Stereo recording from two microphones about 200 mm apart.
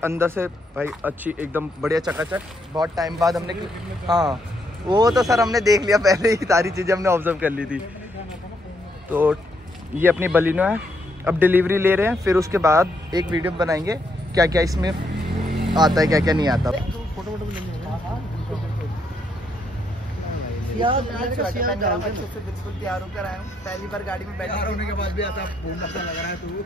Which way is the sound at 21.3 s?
45° right (ahead or behind).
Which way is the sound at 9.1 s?
10° right (ahead or behind).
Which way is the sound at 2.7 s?
20° right (ahead or behind).